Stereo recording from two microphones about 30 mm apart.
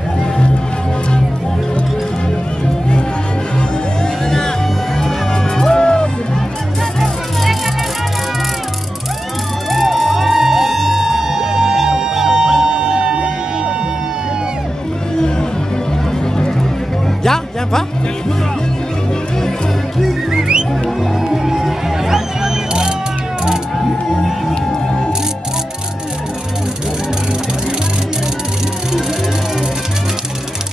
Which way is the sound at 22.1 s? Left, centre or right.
Centre.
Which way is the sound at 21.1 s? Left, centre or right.
Centre.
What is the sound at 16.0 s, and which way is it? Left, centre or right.
Music, centre.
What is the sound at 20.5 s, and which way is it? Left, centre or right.
Music, right.